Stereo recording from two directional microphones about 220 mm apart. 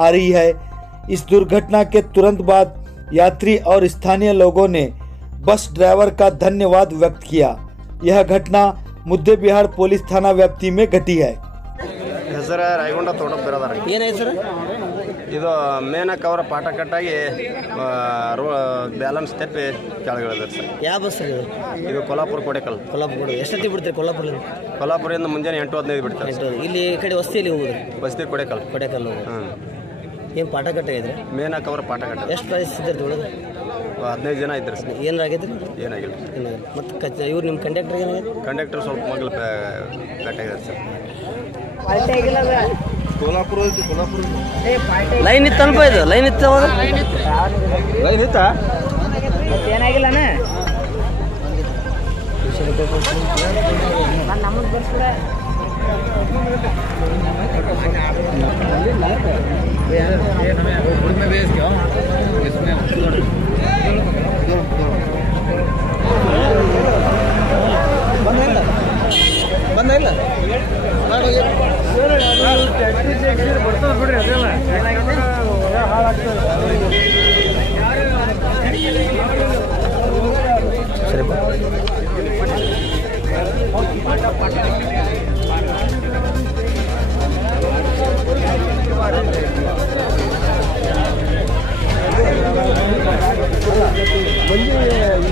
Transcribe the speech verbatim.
आ रही है। इस दुर्घटना के तुरंत बाद यात्री और स्थानीय लोगों ने बस ड्राइवर का धन्यवाद व्यक्त किया। यह घटना मुद्दे बिहार पुलिस थाना व्याप्ति में घटी है। ಹೆಸರು ರಾಯಗೊಂಡ ತೋಟಪ್ಪ ಬಿರೋದಾರ ಏನು ಹೆಸರು ಇದು ಮೇನಕ್ ಅವರ ಪಾಠ ಕಟ್ಟಾಗಿ ಬ್ಯಾಲೆನ್ಸ್ ತೆಪ್ಪಿ ಕೆಳಗಿಳಿದ್ರು ಸರ್। ಯಾವ ಬಸ್ ಇದು? ಇದು ಕೊಲ್ಲಾಪುರ ಕೋಡೆಕಲ್। ಕೊಲ್ಲಾಪುರ ಎಷ್ಟೊತ್ತಿ ಬಿಡ್ತೀರಿ ಕೊಲ್ಲಾಪುರದಿಂದ? ಕೊಲ್ಲಾಪುರದಿಂದ ಮುಂಜಾನೆ ಎಂಟು ಹದಿನೈದು ಬಿಡ್ತಾರೆ। ಇಲ್ಲಿ ಈ ಕಡೆ ವಸ್ತಿಯಲ್ಲಿ ಹೋಗುದು? ಬಸ್ತಿ ಕೋಡೆಕಲ್। ಕೋಡೆಕಲ್ ಹಾಂ। ಏನು ಪಾಠ ಕಟ್ಟಾಗಿದ್ರೆ? ಮೇನಕ್ ಅವರ ಪಾಠ ಕಟ್ಟ। ಎಷ್ಟು ಪ್ರೈಸ್ ಇದ್ದಿರ್ತು ಒಳಗೆ? ಹದಿನೈದು ಜನ ಇದ್ರು ಸರ್। ಏನಾಗಿದ್ರಿ? ಏನಾಗಿಲ್ಲ ಏನಾಗಿಲ್ಲ। ಮತ್ತು ಇವ್ರು ನಿಮ್ಮ ಕಂಡಕ್ಟರ್ ಏನಾಗಿದೆ? ಕಂಡಕ್ಟರ್ ಸ್ವಲ್ಪ ಮಗಳು ಕಟ್ಟಾಗಿದ್ದಾರೆ ಸರ್। ಲೈನ್ ಇತ್ತು ಅಲ್ಪ ಇದು ಲೈನ್ ಇತ್ತು ಅವಾಗ ಲೈನ್ ಇತ್ತ ಏನಾಗಿಲ್ಲ ಬಂದ ಇಲ್ಲ ಬರ್ತದೆ ಬಿಡ್ರಿ ಅದೆಲ್ಲ ಸರಿ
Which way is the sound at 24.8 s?
Centre (ahead or behind).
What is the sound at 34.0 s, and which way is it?
Speech, centre (ahead or behind).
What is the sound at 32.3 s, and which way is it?
A man's voice, 30° left (ahead or behind).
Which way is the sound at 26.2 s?
30° left (ahead or behind).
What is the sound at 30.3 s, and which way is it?
A man's voice, 30° left (ahead or behind).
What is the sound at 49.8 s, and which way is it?
Speech, 35° left (ahead or behind).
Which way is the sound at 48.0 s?
20° left (ahead or behind).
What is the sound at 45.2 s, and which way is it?
Speech, 10° left (ahead or behind).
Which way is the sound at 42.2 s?
35° left (ahead or behind).